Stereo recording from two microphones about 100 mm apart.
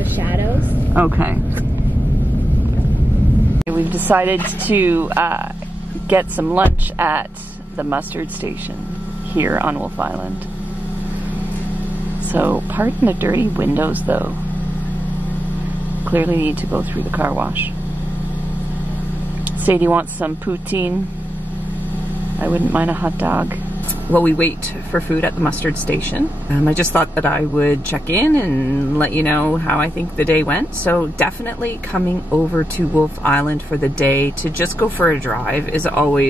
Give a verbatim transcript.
Shadows. Okay. We've decided to uh, get some lunch at the mustard station here on Wolf Island. So, pardon the dirty windows though. Clearly need to go through the car wash. Sadie wants some poutine. I wouldn't mind a hot dog. While we wait for food at the mustard station, um, I just thought that I would check in and let you know how I think the day went. So definitely coming over to Wolf Island for the day to just go for a drive is always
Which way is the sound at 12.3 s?
15° right (ahead or behind).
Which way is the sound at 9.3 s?
20° right (ahead or behind).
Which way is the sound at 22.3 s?
15° right (ahead or behind).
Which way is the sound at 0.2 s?
20° right (ahead or behind).